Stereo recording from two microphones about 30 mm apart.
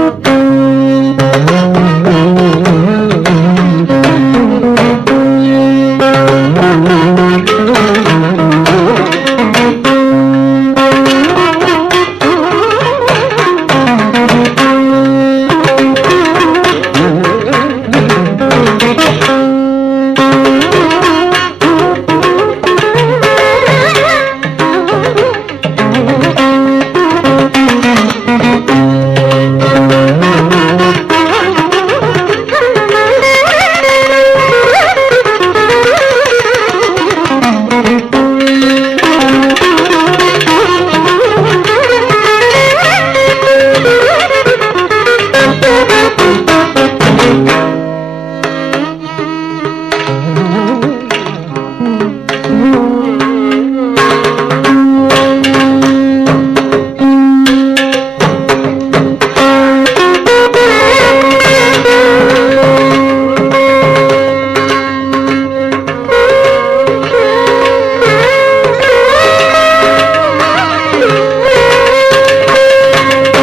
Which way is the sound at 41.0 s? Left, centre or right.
Left.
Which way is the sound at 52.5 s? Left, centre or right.
Centre.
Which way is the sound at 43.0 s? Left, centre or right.
Centre.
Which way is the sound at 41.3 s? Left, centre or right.
Centre.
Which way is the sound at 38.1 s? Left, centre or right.
Left.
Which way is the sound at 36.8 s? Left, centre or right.
Left.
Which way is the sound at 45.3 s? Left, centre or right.
Centre.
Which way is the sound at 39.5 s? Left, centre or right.
Centre.